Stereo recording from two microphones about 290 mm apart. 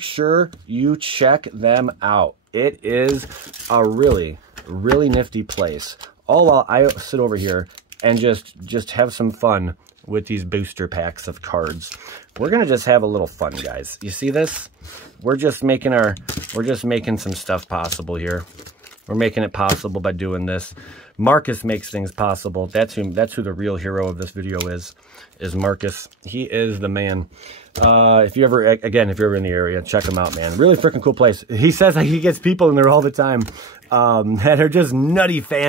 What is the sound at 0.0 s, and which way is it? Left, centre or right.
Speech, centre.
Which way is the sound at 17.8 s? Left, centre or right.
Centre.